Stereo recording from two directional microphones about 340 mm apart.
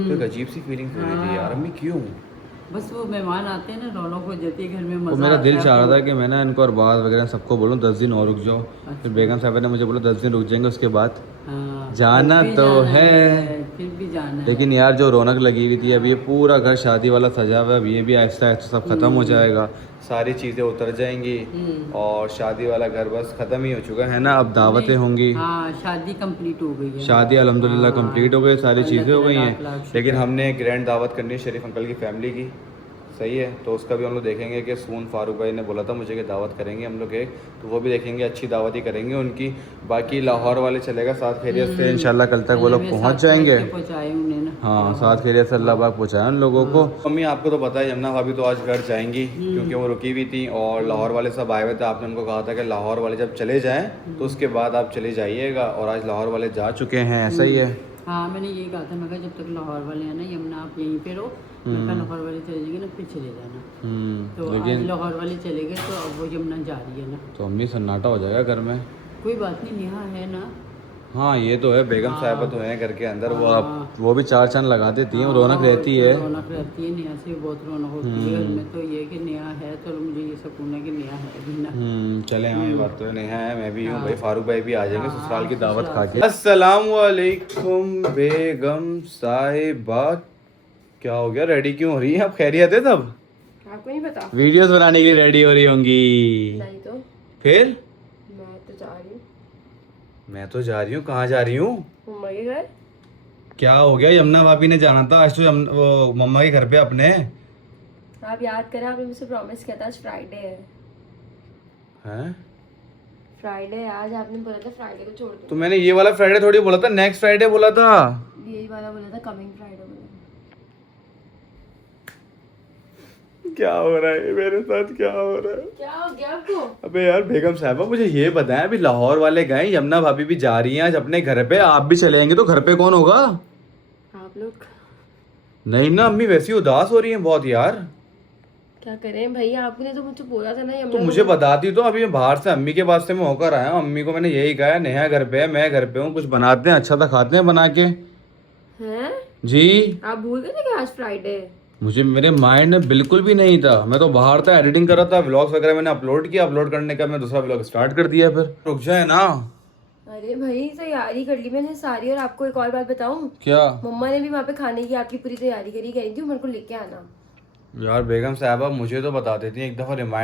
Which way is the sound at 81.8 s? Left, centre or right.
Centre.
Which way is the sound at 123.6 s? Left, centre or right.
Centre.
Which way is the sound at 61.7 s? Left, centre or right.
Centre.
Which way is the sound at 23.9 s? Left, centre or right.
Left.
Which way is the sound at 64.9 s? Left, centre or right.
Centre.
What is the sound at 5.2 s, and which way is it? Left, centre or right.
A man's voice, centre.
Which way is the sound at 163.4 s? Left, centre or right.
Centre.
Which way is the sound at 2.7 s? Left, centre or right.
Centre.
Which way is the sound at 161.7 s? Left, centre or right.
Centre.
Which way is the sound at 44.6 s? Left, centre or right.
Centre.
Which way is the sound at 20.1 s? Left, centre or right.
Centre.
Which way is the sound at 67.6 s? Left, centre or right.
Centre.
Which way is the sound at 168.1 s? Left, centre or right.
Centre.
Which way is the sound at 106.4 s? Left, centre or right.
Right.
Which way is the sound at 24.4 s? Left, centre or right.
Centre.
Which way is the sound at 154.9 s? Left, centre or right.
Centre.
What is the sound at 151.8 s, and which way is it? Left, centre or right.
A man's voice, centre.